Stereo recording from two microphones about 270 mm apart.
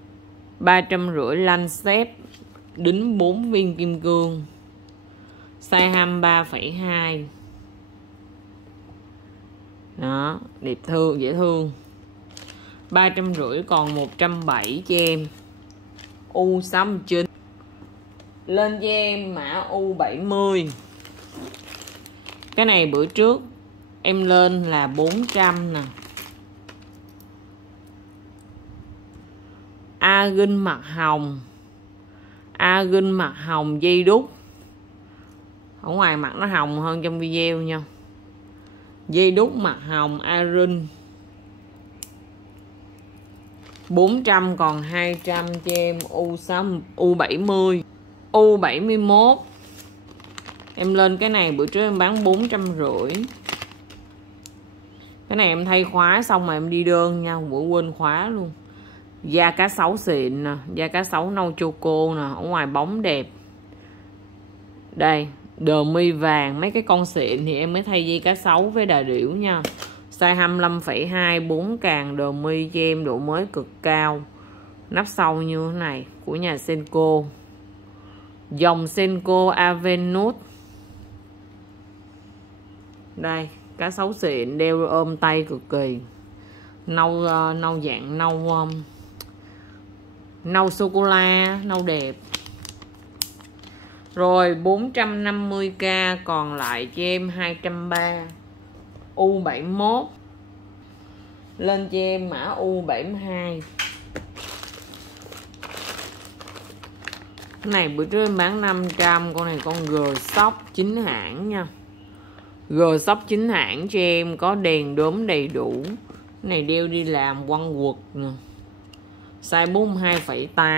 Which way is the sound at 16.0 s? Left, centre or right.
Centre.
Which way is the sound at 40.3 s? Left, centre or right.
Right.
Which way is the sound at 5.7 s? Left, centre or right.
Centre.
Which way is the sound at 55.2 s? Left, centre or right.
Centre.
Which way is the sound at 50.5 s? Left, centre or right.
Centre.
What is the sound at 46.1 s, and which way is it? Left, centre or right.
Speech, centre.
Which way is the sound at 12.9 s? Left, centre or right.
Centre.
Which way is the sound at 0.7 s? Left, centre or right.
Centre.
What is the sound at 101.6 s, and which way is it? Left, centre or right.
Speech, centre.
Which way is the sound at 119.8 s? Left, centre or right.
Centre.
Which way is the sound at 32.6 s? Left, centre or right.
Centre.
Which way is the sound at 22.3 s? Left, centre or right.
Centre.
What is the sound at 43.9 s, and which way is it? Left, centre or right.
Speech, centre.